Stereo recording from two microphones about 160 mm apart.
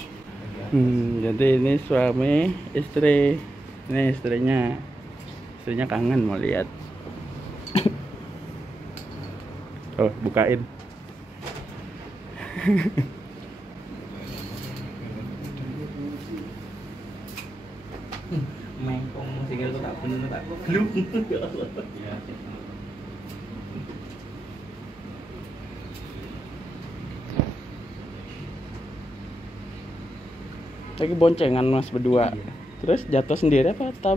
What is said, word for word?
Hmm, jadi ini suami istri, ini istrinya, istrinya kangen mau lihat. Oh, bukain. Mengkong tinggal tak bener tak gluk. Ya Allah. Lagi boncengan mas berdua. Iya. Terus jatuh sendiri apa tab?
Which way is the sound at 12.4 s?
5° left (ahead or behind).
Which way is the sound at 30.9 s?
35° left (ahead or behind).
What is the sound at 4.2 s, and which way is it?
Speech, 10° right (ahead or behind).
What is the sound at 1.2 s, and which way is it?
Speech, 10° left (ahead or behind).